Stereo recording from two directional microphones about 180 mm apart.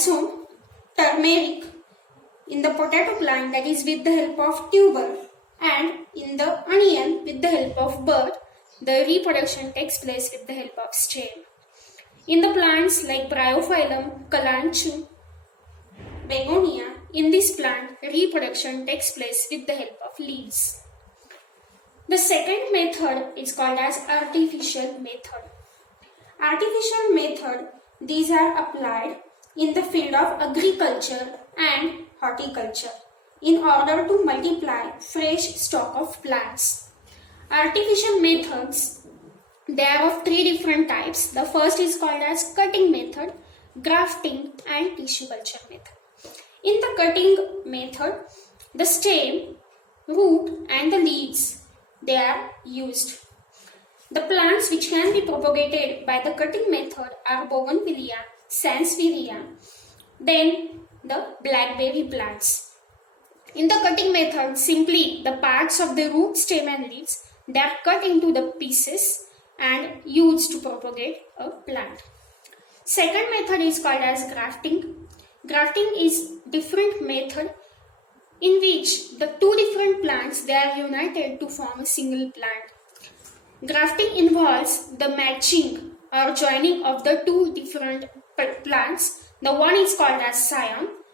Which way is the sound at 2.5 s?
65° left (ahead or behind).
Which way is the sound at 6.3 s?
65° left (ahead or behind).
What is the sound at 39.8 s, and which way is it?
A woman's voice, 60° left (ahead or behind).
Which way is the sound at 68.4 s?
60° left (ahead or behind).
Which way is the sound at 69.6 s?
60° left (ahead or behind).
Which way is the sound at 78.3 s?
55° left (ahead or behind).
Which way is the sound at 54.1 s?
60° left (ahead or behind).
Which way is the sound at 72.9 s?
60° left (ahead or behind).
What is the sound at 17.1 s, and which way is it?
A woman's voice, 60° left (ahead or behind).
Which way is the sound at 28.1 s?
70° left (ahead or behind).